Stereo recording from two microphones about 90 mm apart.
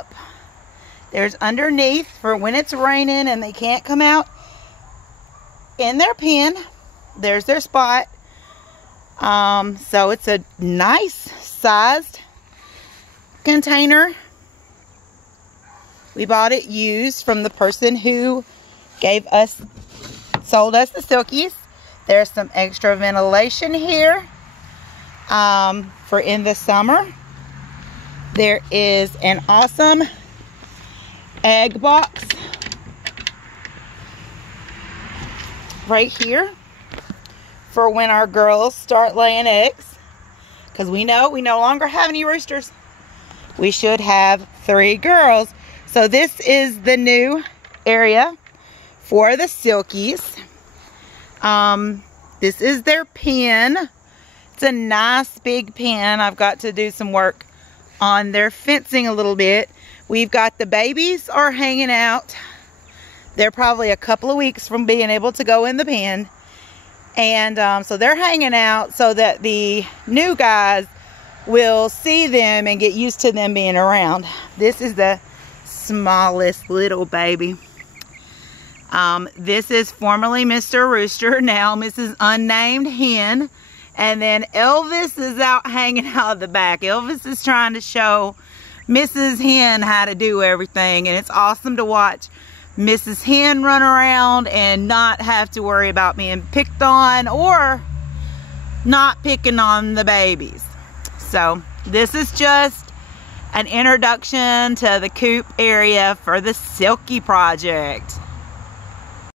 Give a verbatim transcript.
There's underneath for when it's raining and they can't come out in their pen. There's their spot. Um, so it's a nice sized container. We bought it used from the person who gave us, sold us the Silkies. There's some extra ventilation here um, for in the summer. There is an awesome egg box right here for when our girls start laying eggs, because we know we no longer have any roosters. We should have three girls. So this is the new area for the Silkies. Um, this is their pen. It's a nice big pen. I've got to do some work on their fencing a little bit. We've got the babies are hanging out. They're probably a couple of weeks from being able to go in the pen. And um, so they're hanging out so that the new guys will see them and get used to them being around. This is the smallest little baby. Um, this is formerly Mister Rooster, now Missus Unnamed Hen. And then Elvis is out hanging out the back. Elvis is trying to show Missus Hen how to do everything. And it's awesome to watch Missus Hen run around and not have to worry about being picked on or not picking on the babies. So this is just an introduction to the coop area for the Silkie project.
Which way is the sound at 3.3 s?
50° left (ahead or behind).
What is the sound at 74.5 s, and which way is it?
A woman's voice, 25° left (ahead or behind).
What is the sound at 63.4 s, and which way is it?
Speech, 40° left (ahead or behind).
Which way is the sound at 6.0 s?
55° left (ahead or behind).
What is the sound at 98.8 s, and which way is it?
Speech, 40° left (ahead or behind).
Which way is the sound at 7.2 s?
40° left (ahead or behind).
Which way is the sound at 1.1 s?
20° left (ahead or behind).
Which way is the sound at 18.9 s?
90° left.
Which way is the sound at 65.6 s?
20° left (ahead or behind).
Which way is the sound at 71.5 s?
25° left (ahead or behind).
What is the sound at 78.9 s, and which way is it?
A woman's voice, 5° left (ahead or behind).